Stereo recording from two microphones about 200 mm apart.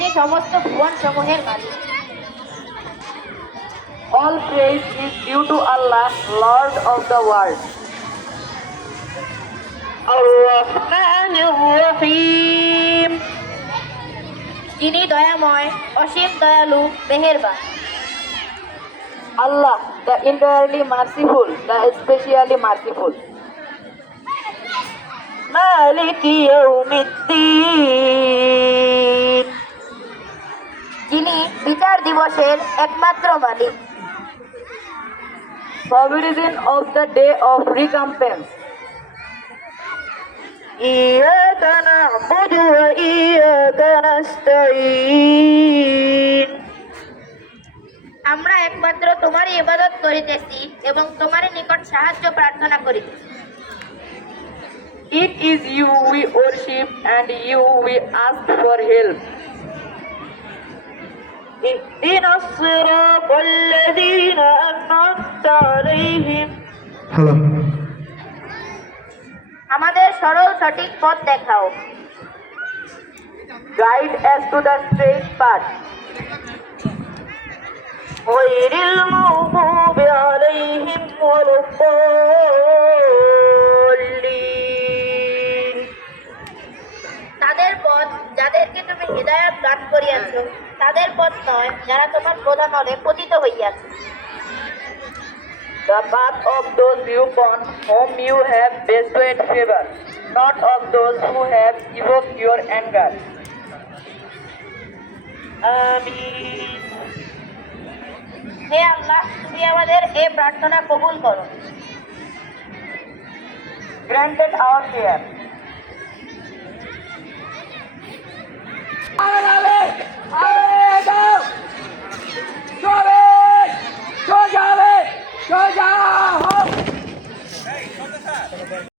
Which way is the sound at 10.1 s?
40° left (ahead or behind).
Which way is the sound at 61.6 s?
55° left (ahead or behind).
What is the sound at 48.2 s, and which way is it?
A man's voice, 60° left (ahead or behind).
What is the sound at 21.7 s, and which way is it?
A woman's voice, 10° left (ahead or behind).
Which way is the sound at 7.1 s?
20° left (ahead or behind).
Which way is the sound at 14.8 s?
65° left (ahead or behind).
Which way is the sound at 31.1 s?
15° left (ahead or behind).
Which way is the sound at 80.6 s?
25° right (ahead or behind).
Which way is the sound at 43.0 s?
40° left (ahead or behind).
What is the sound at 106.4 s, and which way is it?
A man's voice, 30° left (ahead or behind).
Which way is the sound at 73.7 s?
5° left (ahead or behind).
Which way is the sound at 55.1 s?
60° left (ahead or behind).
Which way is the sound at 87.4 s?
55° right (ahead or behind).